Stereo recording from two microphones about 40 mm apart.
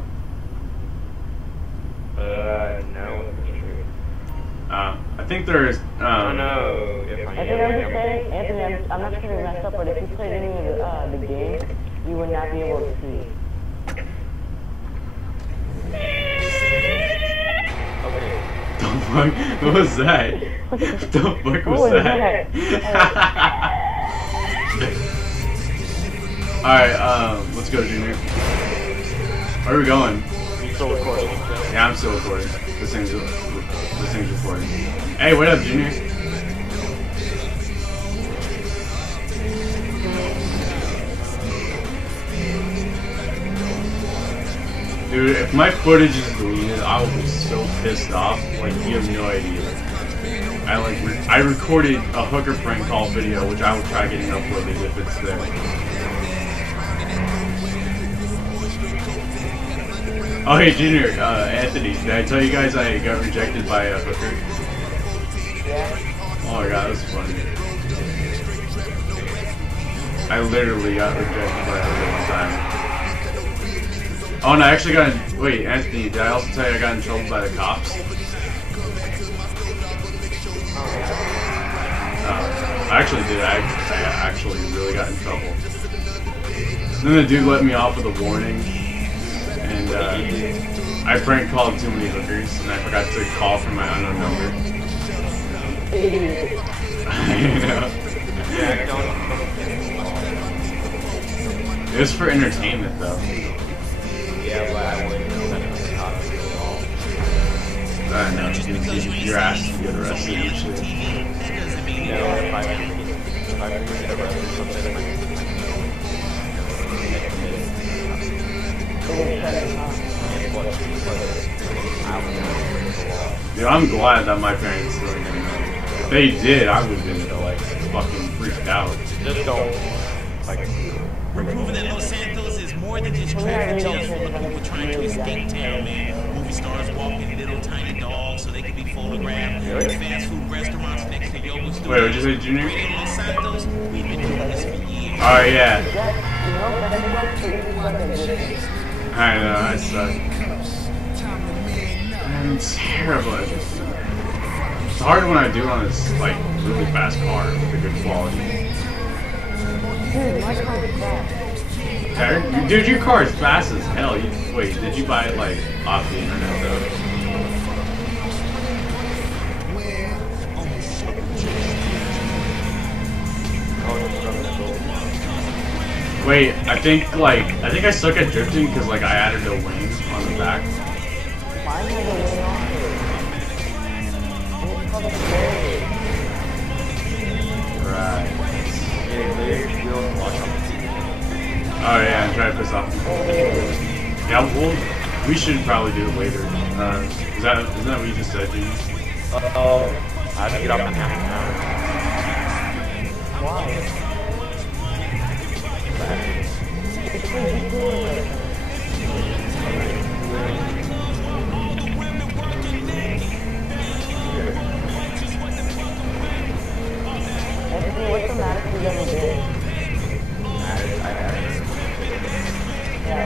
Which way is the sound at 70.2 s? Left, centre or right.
Centre.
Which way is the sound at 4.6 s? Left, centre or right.
Centre.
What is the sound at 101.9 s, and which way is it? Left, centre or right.
Speech, centre.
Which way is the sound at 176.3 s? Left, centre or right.
Centre.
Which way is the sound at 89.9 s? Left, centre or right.
Centre.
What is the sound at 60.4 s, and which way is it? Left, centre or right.
Speech, centre.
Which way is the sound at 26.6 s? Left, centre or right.
Centre.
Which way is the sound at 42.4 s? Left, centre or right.
Centre.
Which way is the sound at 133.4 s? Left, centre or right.
Centre.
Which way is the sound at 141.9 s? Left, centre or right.
Centre.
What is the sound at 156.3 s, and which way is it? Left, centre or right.
Vehicle, centre.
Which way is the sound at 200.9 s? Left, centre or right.
Centre.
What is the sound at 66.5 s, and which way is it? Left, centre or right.
Speech, centre.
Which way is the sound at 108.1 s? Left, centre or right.
Centre.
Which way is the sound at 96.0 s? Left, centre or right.
Centre.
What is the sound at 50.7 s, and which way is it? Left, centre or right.
Speech, centre.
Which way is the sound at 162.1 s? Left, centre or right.
Centre.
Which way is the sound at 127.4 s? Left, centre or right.
Centre.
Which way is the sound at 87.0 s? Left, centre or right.
Centre.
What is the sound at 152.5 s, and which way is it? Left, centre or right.
Speech, centre.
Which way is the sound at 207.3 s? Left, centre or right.
Centre.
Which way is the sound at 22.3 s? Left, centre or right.
Centre.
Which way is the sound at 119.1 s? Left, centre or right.
Centre.